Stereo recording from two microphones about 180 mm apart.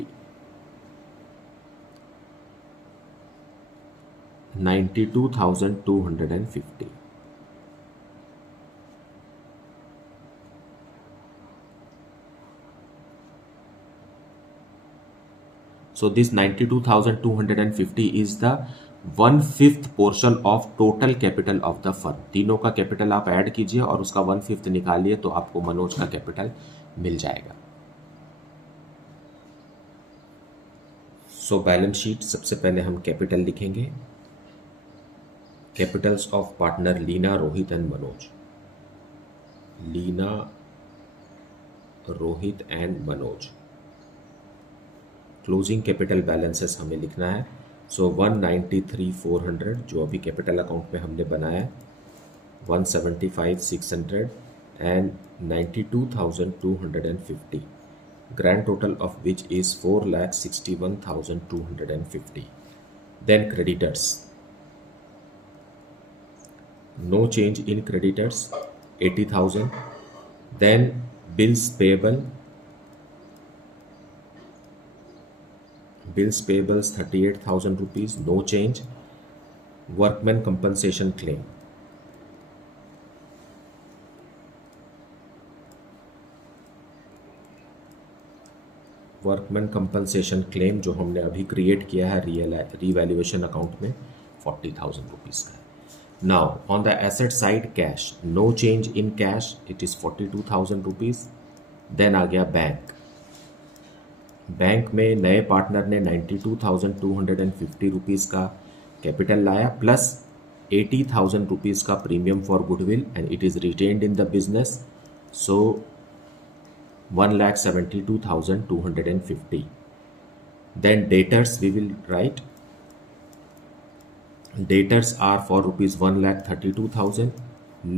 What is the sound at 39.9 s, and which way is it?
A man's voice, 40° right (ahead or behind).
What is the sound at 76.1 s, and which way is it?
Speech, 45° right (ahead or behind).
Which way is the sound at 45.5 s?
40° right (ahead or behind).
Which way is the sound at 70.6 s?
40° right (ahead or behind).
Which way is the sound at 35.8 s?
45° right (ahead or behind).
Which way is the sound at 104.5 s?
45° right (ahead or behind).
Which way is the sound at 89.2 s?
40° right (ahead or behind).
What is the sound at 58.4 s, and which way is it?
Speech, 40° right (ahead or behind).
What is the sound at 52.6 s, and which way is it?
Speech, 45° right (ahead or behind).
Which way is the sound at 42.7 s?
40° right (ahead or behind).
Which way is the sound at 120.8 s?
40° right (ahead or behind).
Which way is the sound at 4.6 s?
35° right (ahead or behind).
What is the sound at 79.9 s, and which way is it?
Speech, 40° right (ahead or behind).